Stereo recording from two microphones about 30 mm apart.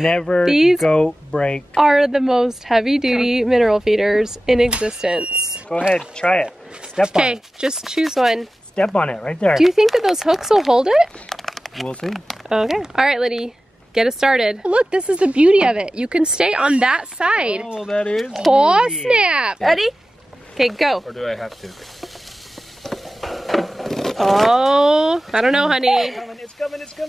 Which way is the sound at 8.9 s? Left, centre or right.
Left.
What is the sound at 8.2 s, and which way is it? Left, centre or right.
Speech, centre.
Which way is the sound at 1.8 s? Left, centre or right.
Centre.